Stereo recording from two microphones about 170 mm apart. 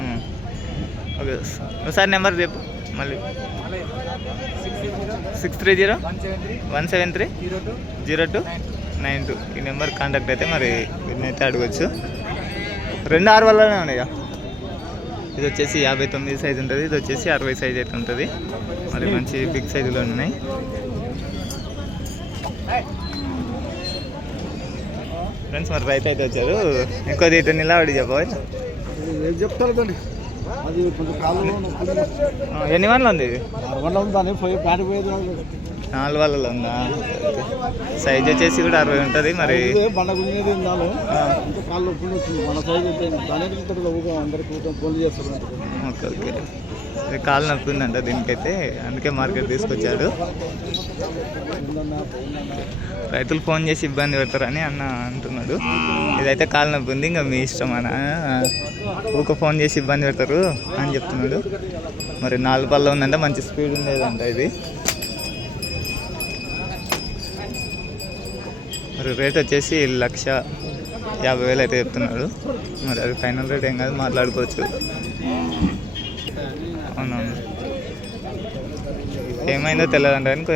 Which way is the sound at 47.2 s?
Centre (ahead or behind).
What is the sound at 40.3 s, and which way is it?
Speech, 40° left (ahead or behind).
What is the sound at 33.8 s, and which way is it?
Speech, 5° left (ahead or behind).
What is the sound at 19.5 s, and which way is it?
Speech, 15° left (ahead or behind).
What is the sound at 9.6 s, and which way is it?
Speech, centre (ahead or behind).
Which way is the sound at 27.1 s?
5° right (ahead or behind).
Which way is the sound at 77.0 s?
10° right (ahead or behind).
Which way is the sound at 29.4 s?
65° right (ahead or behind).